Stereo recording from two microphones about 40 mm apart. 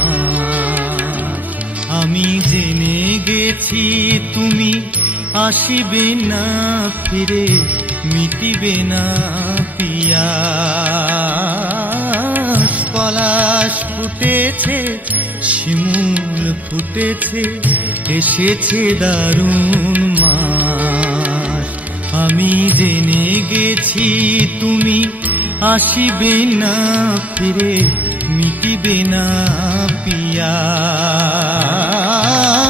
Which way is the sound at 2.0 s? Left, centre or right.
Right.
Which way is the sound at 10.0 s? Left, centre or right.
Right.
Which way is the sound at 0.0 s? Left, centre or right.
Right.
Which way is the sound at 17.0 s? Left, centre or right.
Right.